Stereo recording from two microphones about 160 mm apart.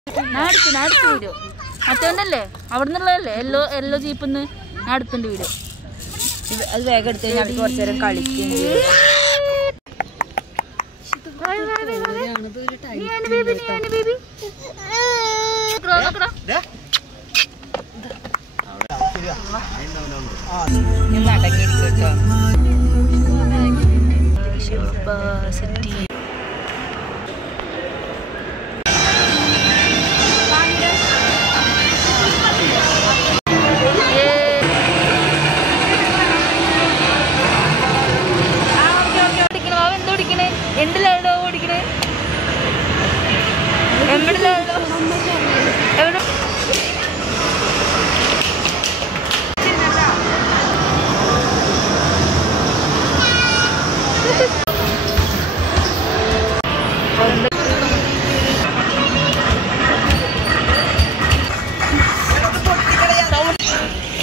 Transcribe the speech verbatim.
അടുത്ത് ഞാൻ അടുത്ത വീഡിയോ മറ്റേന്നല്ലേ അവിടെ നിന്നുള്ളതല്ലേ എല്ലോ എല്ലോ ജീപ്പിന്ന് ഞാൻ അടുത്തുണ്ട് വീഡിയോ. അത് വേഗം എടുത്ത് കഴിഞ്ഞാൽ കുറച്ചു നേരം കളിക്കും. എന്തിലാണോ ഓടിക്കണേ എവിടെയാണോ എവിടെ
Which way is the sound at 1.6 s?
30° left (ahead or behind).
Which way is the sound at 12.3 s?
20° left (ahead or behind).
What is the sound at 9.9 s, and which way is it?
Horse, 90° left.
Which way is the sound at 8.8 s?
50° left (ahead or behind).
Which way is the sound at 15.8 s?
25° right (ahead or behind).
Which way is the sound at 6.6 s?
35° right (ahead or behind).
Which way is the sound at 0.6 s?
35° left (ahead or behind).